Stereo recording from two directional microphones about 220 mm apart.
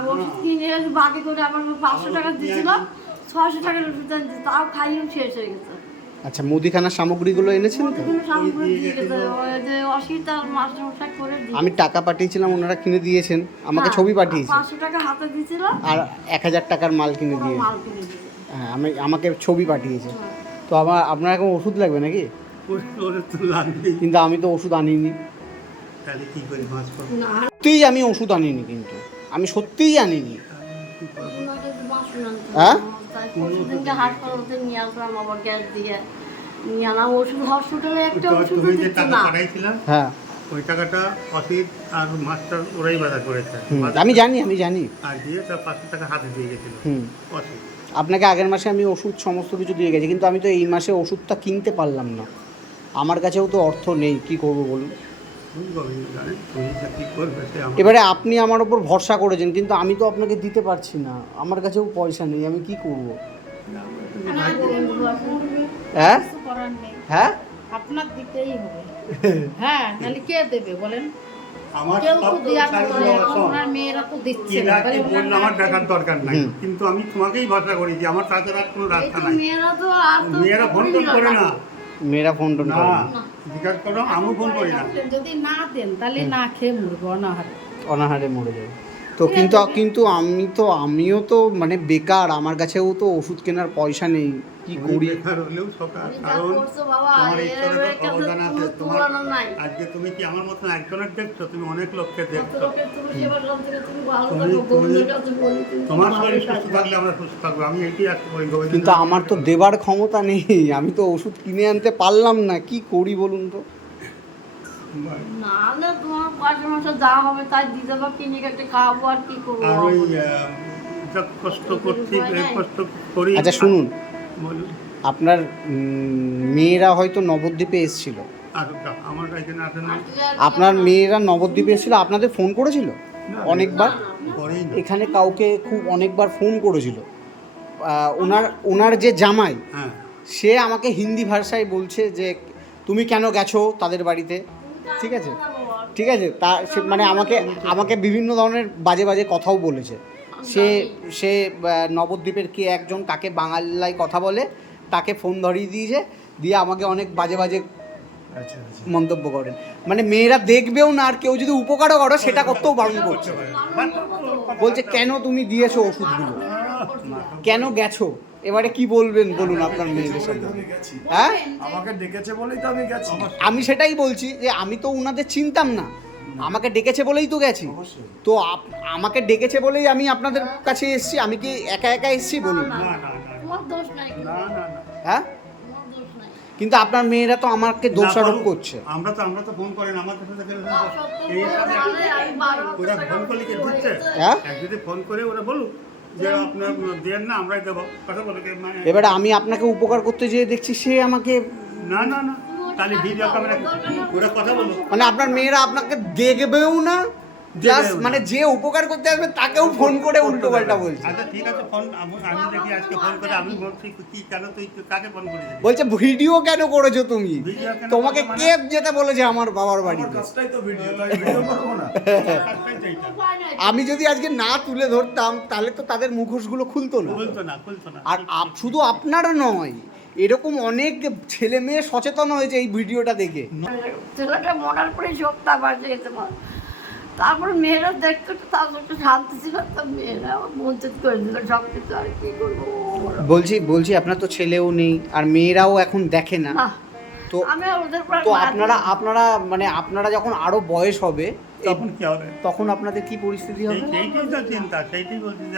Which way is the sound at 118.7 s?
10° right (ahead or behind).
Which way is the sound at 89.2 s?
10° left (ahead or behind).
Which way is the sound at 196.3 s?
10° right (ahead or behind).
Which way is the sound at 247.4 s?
10° right (ahead or behind).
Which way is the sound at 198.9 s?
Centre (ahead or behind).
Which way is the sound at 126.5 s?
Centre (ahead or behind).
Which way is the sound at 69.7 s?
5° right (ahead or behind).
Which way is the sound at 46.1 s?
10° right (ahead or behind).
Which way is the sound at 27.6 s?
Centre (ahead or behind).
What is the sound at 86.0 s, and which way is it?
A man's voice, 5° right (ahead or behind).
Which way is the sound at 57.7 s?
Centre (ahead or behind).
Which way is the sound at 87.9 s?
Centre (ahead or behind).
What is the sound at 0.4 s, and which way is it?
A woman's voice, 10° right (ahead or behind).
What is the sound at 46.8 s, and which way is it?
A man's voice, centre (ahead or behind).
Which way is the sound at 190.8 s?
30° left (ahead or behind).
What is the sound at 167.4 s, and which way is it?
Speech, 5° right (ahead or behind).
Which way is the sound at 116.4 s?
10° right (ahead or behind).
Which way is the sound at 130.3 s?
Centre (ahead or behind).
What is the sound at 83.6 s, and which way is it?
A man's voice, 10° right (ahead or behind).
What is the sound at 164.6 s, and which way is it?
Speech, centre (ahead or behind).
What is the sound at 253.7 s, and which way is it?
A woman's voice, 10° right (ahead or behind).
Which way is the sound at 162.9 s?
50° left (ahead or behind).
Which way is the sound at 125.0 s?
Centre (ahead or behind).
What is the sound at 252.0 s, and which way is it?
A woman's voice, 10° right (ahead or behind).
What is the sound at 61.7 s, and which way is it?
A man's voice, 15° right (ahead or behind).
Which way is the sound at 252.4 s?
Centre (ahead or behind).